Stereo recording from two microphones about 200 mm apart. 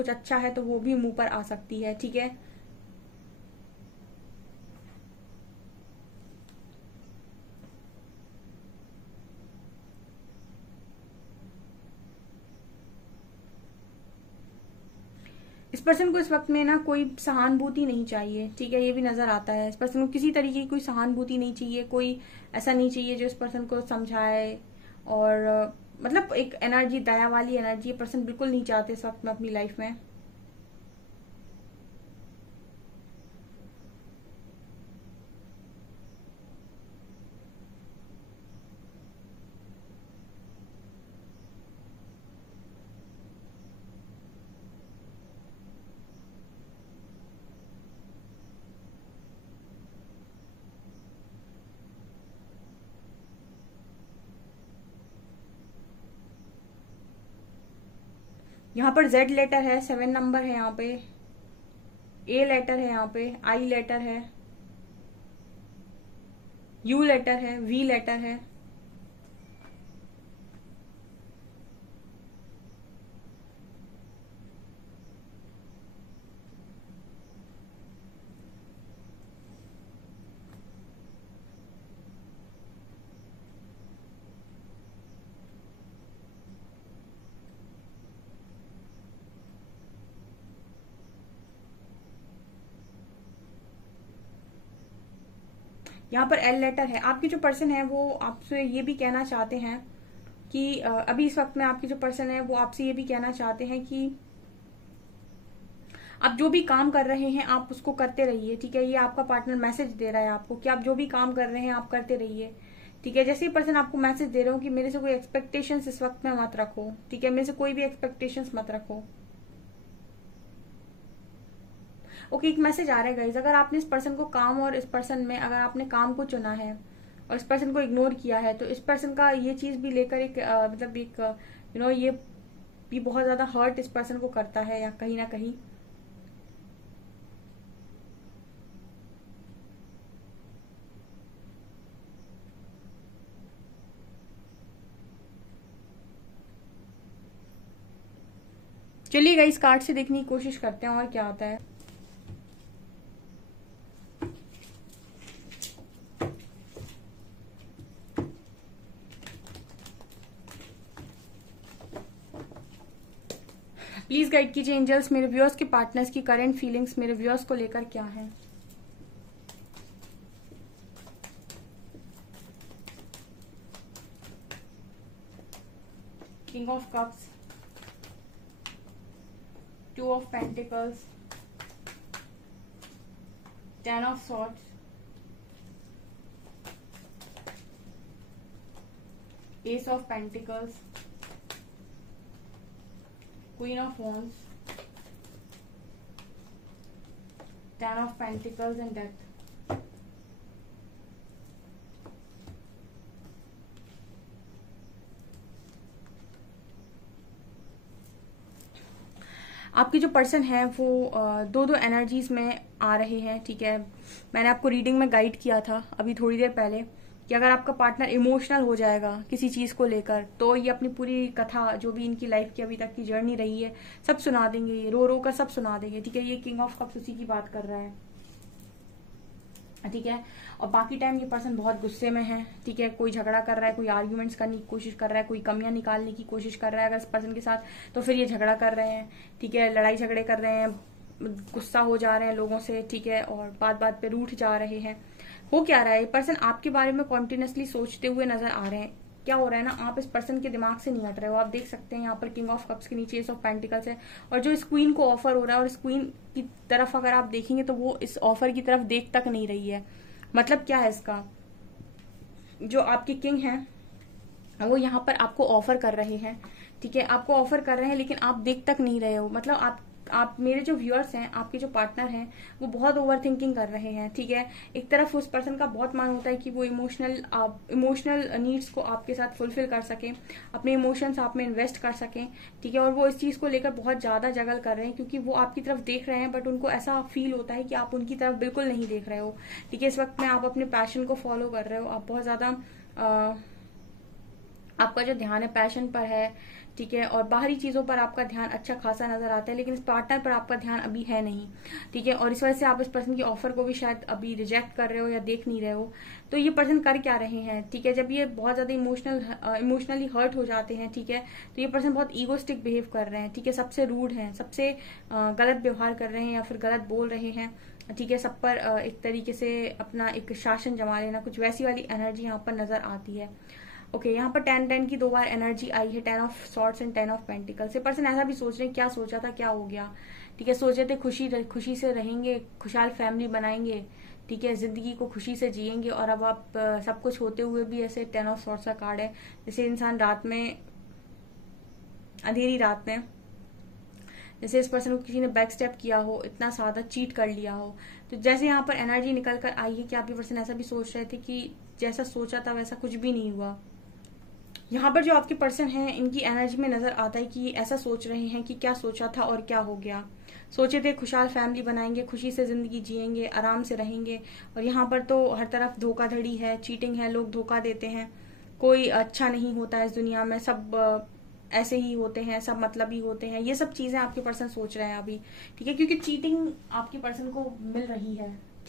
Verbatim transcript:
कुछ अच्छा है तो वो भी मुंह पर आ सकती है, ठीक है। इस पर्सन को इस वक्त में ना कोई सहानुभूति नहीं चाहिए, ठीक है, ये भी नजर आता है। इस पर्सन को किसी तरीके की कोई सहानुभूति नहीं चाहिए, कोई ऐसा नहीं चाहिए जो इस पर्सन को समझाए, और मतलब एक एनर्जी, दया वाली एनर्जी ये पर्सन बिल्कुल नहीं चाहते इस वक्त में अपनी लाइफ में। यहाँ पर जेड लेटर है, सेवन नंबर है, यहाँ पे ए लेटर है, यहाँ पे आई लेटर है, यू लेटर है, वी लेटर है, यहाँ पर एल लेटर है। आपकी जो पर्सन है वो आपसे ये भी कहना चाहते हैं कि अभी इस वक्त में आपकी जो पर्सन है वो आपसे ये भी कहना चाहते हैं कि आप जो भी काम कर रहे हैं आप उसको करते रहिए, ठीक है। ये आपका पार्टनर मैसेज दे रहा है आपको कि आप जो भी काम कर रहे हैं आप करते रहिए, ठीक है। जैसे ये पर्सन आपको मैसेज दे रहे हो कि मेरे से कोई एक्सपेक्टेशंस इस वक्त में मत रखो, ठीक है, मेरे से कोई भी एक्सपेक्टेशंस मत रखो। ओके, एक मैसेज आ रहा है गाइस, अगर आपने इस पर्सन को काम और इस पर्सन में अगर आपने काम को चुना है और इस पर्सन को इग्नोर किया है तो इस पर्सन का ये चीज भी लेकर एक आ, मतलब एक यू नो ये भी बहुत ज्यादा हर्ट इस पर्सन को करता है, या कहीं ना कहीं चलिए गाइस कार्ड से देखने की कोशिश करते हैं और क्या आता है। प्लीज गाइड कीजिए एंजल्स, मेरे व्यूअर्स के पार्टनर्स की करंट फीलिंग्स मेरे व्यूअर्स को लेकर क्या है। King of cups, two of pentacles, ten of swords, S of pentacles, Queen of Wands, Ten of Pentacles and Death. आपके जो पर्सन है वो दो दो एनर्जीज में आ रहे हैं, ठीक है। मैंने आपको रीडिंग में गाइड किया था अभी थोड़ी देर पहले कि अगर आपका पार्टनर इमोशनल हो जाएगा किसी चीज को लेकर तो ये अपनी पूरी कथा जो भी इनकी लाइफ की अभी तक की जर्नी रही है सब सुना देंगे, ये रो रो कर सब सुना देंगे, ठीक है। ये किंग ऑफ कप्स उसी की बात कर रहा है, ठीक है। और बाकी टाइम ये पर्सन बहुत गुस्से में है, ठीक है। कोई झगड़ा कर रहा है, कोई आर्ग्यूमेंट्स करने की कोशिश कर रहा है, कोई कमियां निकालने की कोशिश कर रहा है अगर इस पर्सन के साथ, तो फिर ये झगड़ा कर रहे हैं, ठीक है। लड़ाई झगड़े कर रहे हैं, गुस्सा हो जा रहे हैं लोगों से, ठीक है। और बात बात पे रूठ जा रहे हैं। हो क्या रहा है, ये पर्सन आपके बारे में कॉन्टिन्यूसली सोचते हुए नजर आ रहे हैं। क्या हो रहा है ना, आप इस पर्सन के दिमाग से नहीं हट रहे हो। आप देख सकते हैं यहाँ पर किंग ऑफ कप्स के नीचे एस ऑफ पेंटिकल्स है और जो इस क्वीन को ऑफर हो रहा है और इस क्वीन की तरफ अगर आप देखेंगे तो वो इस ऑफर की तरफ देख तक नहीं रही है। मतलब क्या है इसका, जो आपके किंग हैं वो यहाँ पर आपको ऑफर कर रहे हैं, ठीक है। आपको ऑफर कर रहे हैं लेकिन आप देख तक नहीं रहे हो। मतलब आप आप मेरे जो व्यूअर्स हैं, आपके जो पार्टनर हैं वो बहुत ओवर थिंकिंग कर रहे हैं, ठीक है। एक तरफ उस पर्सन का बहुत मन होता है कि वो इमोशनल इमोशनल नीड्स को आपके साथ फुलफिल कर सकें, अपने इमोशंस आप में इन्वेस्ट कर सकें, ठीक है। और वो इस चीज को लेकर बहुत ज्यादा जगल कर रहे हैं क्योंकि वो आपकी तरफ देख रहे हैं बट उनको ऐसा फील होता है कि आप उनकी तरफ बिल्कुल नहीं देख रहे हो, ठीक है। इस वक्त में आप अपने पैशन को फॉलो कर रहे हो, आप बहुत ज्यादा आपका जो ध्यान है पैशन पर है, ठीक है। और बाहरी चीजों पर आपका ध्यान अच्छा खासा नजर आता है लेकिन इस पार्टनर पर आपका ध्यान अभी है नहीं, ठीक है। और इस वजह से आप इस पर्सन की ऑफर को भी शायद अभी रिजेक्ट कर रहे हो या देख नहीं रहे हो। तो ये पर्सन कर क्या रहे हैं, ठीक है। जब ये बहुत ज्यादा इमोशनल इमोशनली हर्ट हो जाते हैं, ठीक है, तो ये पर्सन बहुत ईगोस्टिक बिहेव कर रहे हैं, ठीक है। सबसे रूड है, सबसे गलत व्यवहार कर रहे हैं या फिर गलत बोल रहे हैं, ठीक है। सब पर एक तरीके से अपना एक शासन जमा लेना, कुछ वैसी वाली एनर्जी यहाँ पर नजर आती है। ओके okay, यहाँ पर टेन टेन की दो बार एनर्जी आई है, ten of swords and ten of pentacles. ये पर्सन ऐसा भी सोच रहे हैं क्या सोचा था क्या हो गया, ठीक है। सोचे थे खुशी खुशी से रहेंगे, खुशहाल फैमिली बनाएंगे, ठीक है, जिंदगी को खुशी से जिएंगे और अब आप सब कुछ होते हुए भी ऐसे टेन ऑफ सॉर्ड्स का कार्ड है। जैसे इंसान रात में अंधेरी रात में जैसे इस पर्सन को किसी ने बैक स्टेप किया हो, इतना सादा चीट कर लिया हो, तो जैसे यहाँ पर एनर्जी निकल कर आई है कि आप ये पर्सन ऐसा भी सोच रहे थे कि जैसा सोचा था वैसा कुछ भी नहीं हुआ। यहाँ पर जो आपके पर्सन हैं इनकी एनर्जी में नजर आता है कि ऐसा सोच रहे हैं कि क्या सोचा था और क्या हो गया। सोचे थे खुशहाल फैमिली बनाएंगे, खुशी से जिंदगी जिएंगे, आराम से रहेंगे, और यहाँ पर तो हर तरफ धोखाधड़ी है, चीटिंग है, लोग धोखा देते हैं, कोई अच्छा नहीं होता है इस दुनिया में, सब ऐसे ही होते हैं, सब मतलबी होते हैं। ये सब चीजें आपके पर्सन सोच रहे हैं अभी, ठीक है, क्योंकि चीटिंग आपके पर्सन को मिल रही है,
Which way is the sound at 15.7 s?
50° left (ahead or behind).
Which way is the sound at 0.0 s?
50° left (ahead or behind).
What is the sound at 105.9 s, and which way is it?
A woman's voice, 50° left (ahead or behind).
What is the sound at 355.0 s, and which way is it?
A woman's voice, 50° left (ahead or behind).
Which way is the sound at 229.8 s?
45° left (ahead or behind).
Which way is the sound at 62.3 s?
50° left (ahead or behind).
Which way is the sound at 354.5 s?
50° left (ahead or behind).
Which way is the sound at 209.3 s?
55° left (ahead or behind).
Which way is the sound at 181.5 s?
25° left (ahead or behind).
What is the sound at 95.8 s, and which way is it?
A woman's voice, 50° left (ahead or behind).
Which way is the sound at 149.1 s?
45° left (ahead or behind).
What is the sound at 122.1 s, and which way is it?
A woman's voice, 50° left (ahead or behind).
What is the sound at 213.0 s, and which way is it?
A woman's voice, 50° left (ahead or behind).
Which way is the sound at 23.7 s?
50° left (ahead or behind).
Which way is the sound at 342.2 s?
50° left (ahead or behind).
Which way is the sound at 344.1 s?
50° left (ahead or behind).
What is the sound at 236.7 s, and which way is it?
Speech, 50° left (ahead or behind).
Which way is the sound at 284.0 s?
45° left (ahead or behind).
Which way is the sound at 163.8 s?
55° left (ahead or behind).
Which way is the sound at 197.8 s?
45° left (ahead or behind).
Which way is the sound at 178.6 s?
20° left (ahead or behind).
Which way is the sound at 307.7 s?
50° left (ahead or behind).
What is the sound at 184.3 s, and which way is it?
Speech, 40° left (ahead or behind).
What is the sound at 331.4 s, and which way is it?
A woman's voice, 50° left (ahead or behind).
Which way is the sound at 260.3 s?
50° left (ahead or behind).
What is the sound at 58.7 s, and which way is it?
A woman's voice, 50° left (ahead or behind).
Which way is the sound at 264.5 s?
50° left (ahead or behind).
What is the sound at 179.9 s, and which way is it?
Speech, 45° left (ahead or behind).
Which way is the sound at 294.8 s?
50° left (ahead or behind).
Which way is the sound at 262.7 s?
50° left (ahead or behind).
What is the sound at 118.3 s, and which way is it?
A woman's voice, 50° left (ahead or behind).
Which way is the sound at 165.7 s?
50° left (ahead or behind).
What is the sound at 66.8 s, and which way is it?
A woman's voice, 50° left (ahead or behind).